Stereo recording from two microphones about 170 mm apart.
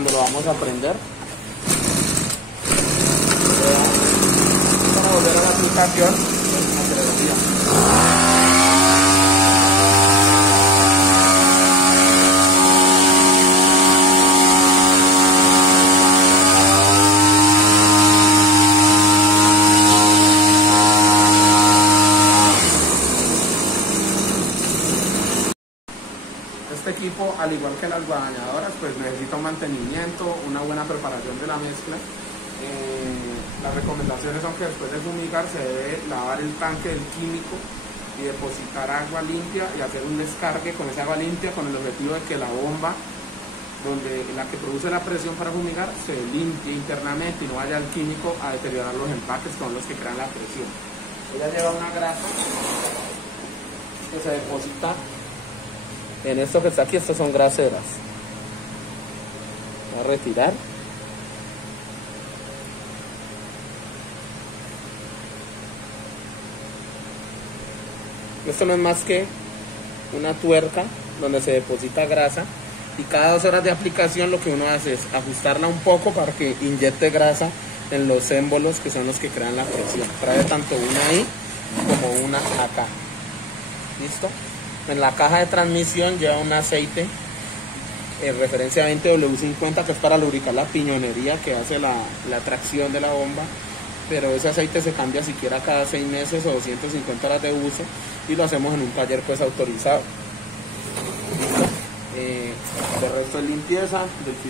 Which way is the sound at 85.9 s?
55° left (ahead or behind).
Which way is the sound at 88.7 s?
60° left (ahead or behind).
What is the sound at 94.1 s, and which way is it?
Speech, 55° left (ahead or behind).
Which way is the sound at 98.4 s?
55° left (ahead or behind).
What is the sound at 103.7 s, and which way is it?
Speech, 20° left (ahead or behind).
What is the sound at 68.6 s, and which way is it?
Speech, 55° left (ahead or behind).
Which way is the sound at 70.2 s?
55° left (ahead or behind).